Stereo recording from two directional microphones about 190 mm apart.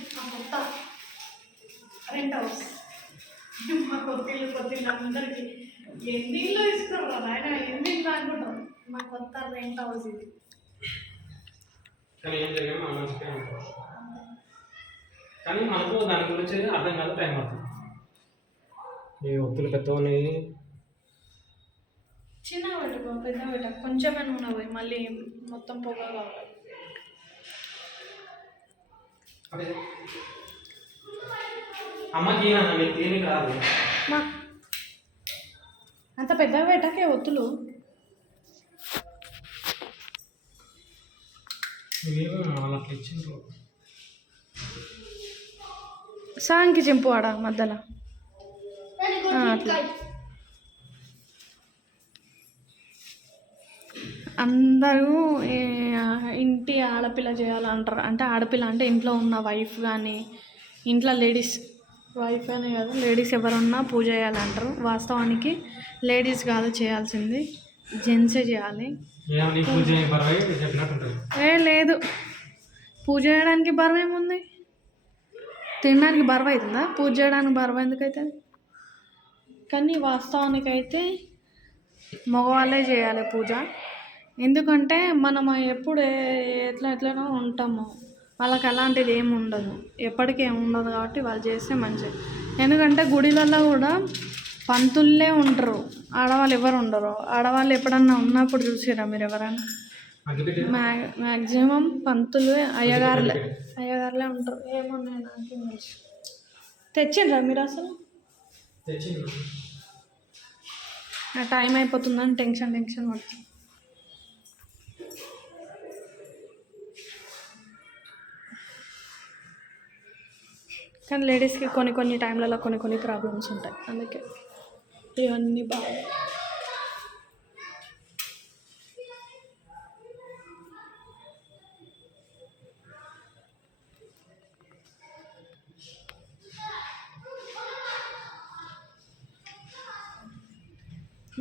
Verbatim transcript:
ఆ కొత్త rent house మా కొత్తిళ్ళు కొత్తిళ్ళు అందరికీ ఎన్నిళ్ళు ఇస్తారు ఆయన ఎన్నిళ్ళు అనుకుంటాం మా కొత్త రెంట్ హౌస్ ఇది. కానీ ఏం జరిగినా మన మంచిగా ఉంటుంది, కానీ మనకు దాని గురించి అర్థం కాదు, టైం పడుతుంది. ఈ ఒత్తులు పెద్దవని చిన్న పెట్టుకో, పెద్ద పెట్ట కొంచెమే నూనె పోయి మళ్ళీ మొత్తం పొగ కావాలి. అమ్మకి దీనికి రాదు, అంత పెద్ద పెట్టకే ఒత్తులు. వాళ్ళకి ఇచ్చిండ్రు సాంకి చింపు ఆడ మధ్యలో అట్లా అందరూ ఇంటి ఆడపిల్ల చేయాలంటారు. అంటే ఆడపిల్ల అంటే ఇంట్లో ఉన్న వైఫ్ కానీ ఇంట్లో లేడీస్ వైఫ్ అనే కాదు లేడీస్ ఎవరన్నా పూజ చేయాలంటారు. వాస్తవానికి లేడీస్ కాదు చేయాల్సింది, జెంట్సే చేయాలి. ఏ లేదు, పూజ చేయడానికి బరువు ఏముంది, తినడానికి బరువు అవుతుందా? పూజ చేయడానికి బరువు ఎందుకు అవుతుంది? కానీ వాస్తవానికైతే మగవాళ్ళే చేయాలి పూజ. ఎందుకంటే మనం ఎప్పుడు ఎట్లా ఎట్లనో ఉంటాము, వాళ్ళకి అలాంటిది ఏమి ఉండదు, ఎప్పటికీ ఏమి ఉండదు. కాబట్టి వాళ్ళు చేస్తే మంచిది. ఎందుకంటే గుడిలలో కూడా పంతుల్లే ఉంటారు, ఆడవాళ్ళు ఎవరు ఉండరు. ఆడవాళ్ళు ఎప్పుడన్నా ఉన్నప్పుడు చూసారా మీరు ఎవరైనా? మ్యా మ్యాక్సిమం పంతులు అయ్యగారులే అయ్యగారులే ఉంటారు. ఏమున్నాయి నాకేం తెలుసు. తెచ్చిండ్రా మీరు అసలు? నా టైం అయిపోతుందని టెన్షన్ టెన్షన్ పడుతుంది. కానీ లేడీస్కి కొన్ని కొన్ని టైంలలో కొన్ని కొన్ని ప్రాబ్లమ్స్ ఉంటాయి, అందుకే ఇవన్నీ బాగా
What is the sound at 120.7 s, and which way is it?
A woman's voice, 15° right (ahead or behind).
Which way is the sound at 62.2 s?
25° right (ahead or behind).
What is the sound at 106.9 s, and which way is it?
A woman's voice, 40° right (ahead or behind).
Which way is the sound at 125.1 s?
25° right (ahead or behind).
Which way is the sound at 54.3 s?
10° right (ahead or behind).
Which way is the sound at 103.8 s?
20° right (ahead or behind).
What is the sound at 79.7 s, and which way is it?
A woman's voice, 30° right (ahead or behind).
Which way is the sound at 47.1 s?
10° right (ahead or behind).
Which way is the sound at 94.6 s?
20° right (ahead or behind).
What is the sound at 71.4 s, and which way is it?
Speech, 10° right (ahead or behind).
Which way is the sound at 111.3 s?
20° right (ahead or behind).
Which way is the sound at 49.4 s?
10° right (ahead or behind).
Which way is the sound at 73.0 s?
10° right (ahead or behind).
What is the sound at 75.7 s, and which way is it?
A woman's voice, 15° right (ahead or behind).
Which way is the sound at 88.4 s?
15° right (ahead or behind).